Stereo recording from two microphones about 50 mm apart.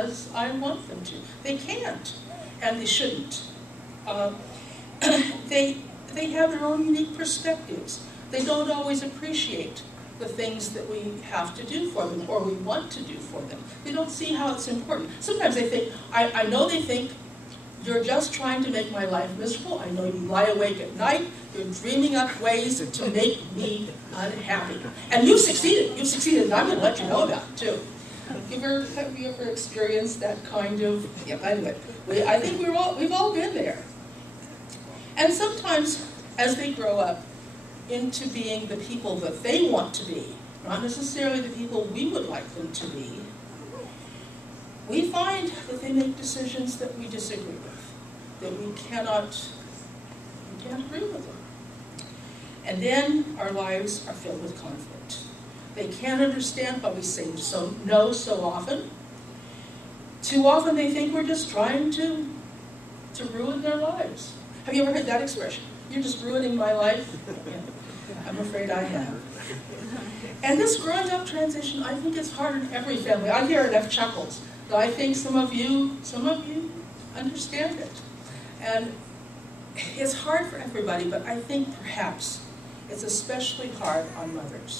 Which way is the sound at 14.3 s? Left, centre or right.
Centre.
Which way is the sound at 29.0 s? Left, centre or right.
Centre.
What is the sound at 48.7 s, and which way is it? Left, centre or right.
Speech, centre.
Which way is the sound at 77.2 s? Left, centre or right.
Centre.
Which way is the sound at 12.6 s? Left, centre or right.
Centre.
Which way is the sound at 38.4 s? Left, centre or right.
Centre.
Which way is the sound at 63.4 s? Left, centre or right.
Left.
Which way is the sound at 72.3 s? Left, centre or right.
Left.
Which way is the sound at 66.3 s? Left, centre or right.
Centre.